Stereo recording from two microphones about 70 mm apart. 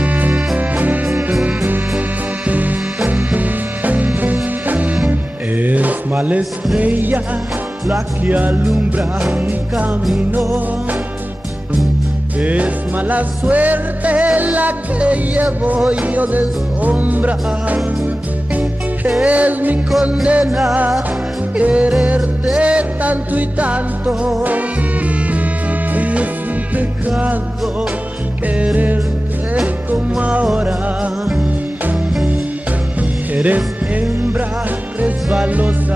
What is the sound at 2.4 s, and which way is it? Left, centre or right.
Music, right.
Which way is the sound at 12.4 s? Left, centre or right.
Centre.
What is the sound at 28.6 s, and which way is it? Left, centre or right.
Music, right.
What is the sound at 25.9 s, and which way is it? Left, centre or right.
Music, right.